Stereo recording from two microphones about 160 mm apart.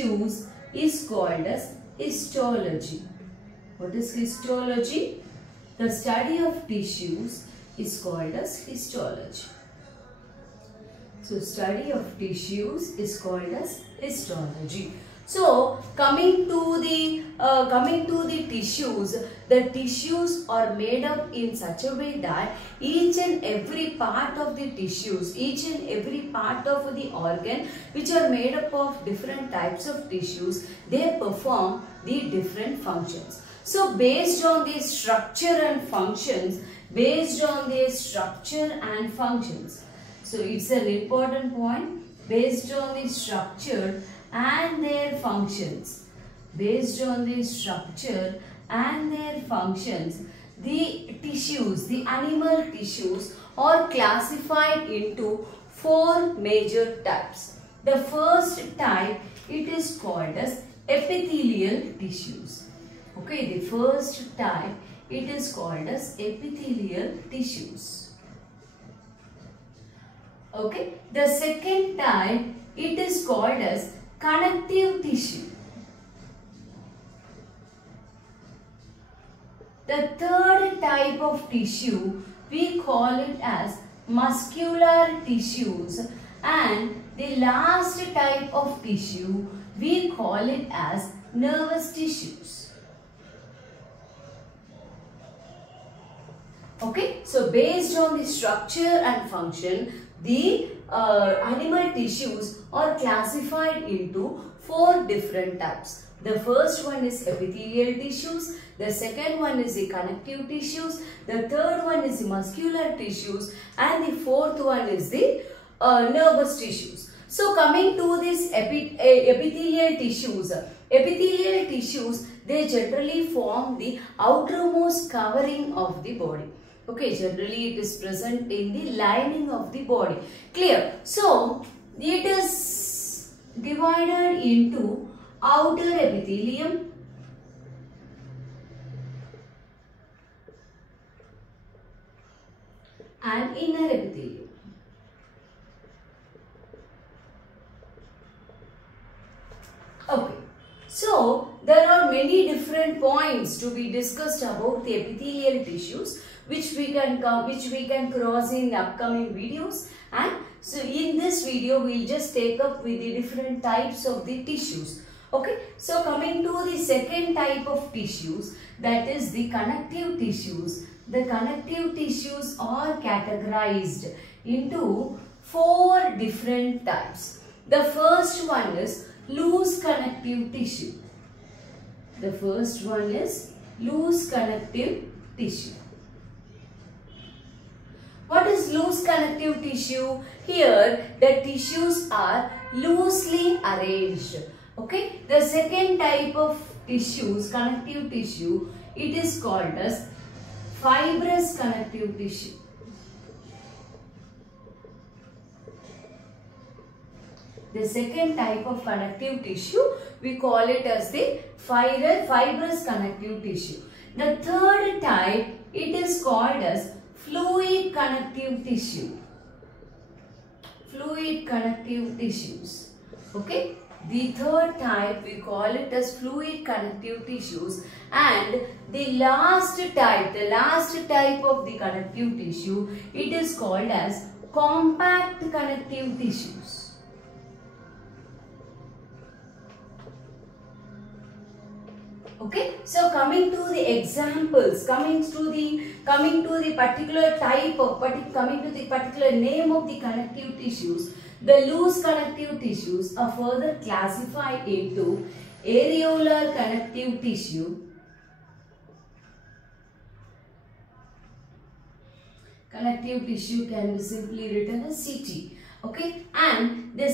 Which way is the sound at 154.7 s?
Centre (ahead or behind).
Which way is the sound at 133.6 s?
20° left (ahead or behind).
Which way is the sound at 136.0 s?
Centre (ahead or behind).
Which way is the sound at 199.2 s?
20° left (ahead or behind).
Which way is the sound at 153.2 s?
Centre (ahead or behind).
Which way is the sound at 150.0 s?
20° left (ahead or behind).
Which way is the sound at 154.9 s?
20° left (ahead or behind).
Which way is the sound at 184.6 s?
20° left (ahead or behind).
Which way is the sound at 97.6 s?
20° left (ahead or behind).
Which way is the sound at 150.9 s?
20° left (ahead or behind).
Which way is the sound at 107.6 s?
20° left (ahead or behind).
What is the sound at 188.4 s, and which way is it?
A woman's voice, 20° left (ahead or behind).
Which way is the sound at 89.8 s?
20° left (ahead or behind).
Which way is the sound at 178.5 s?
20° left (ahead or behind).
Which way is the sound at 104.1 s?
20° left (ahead or behind).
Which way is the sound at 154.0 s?
15° left (ahead or behind).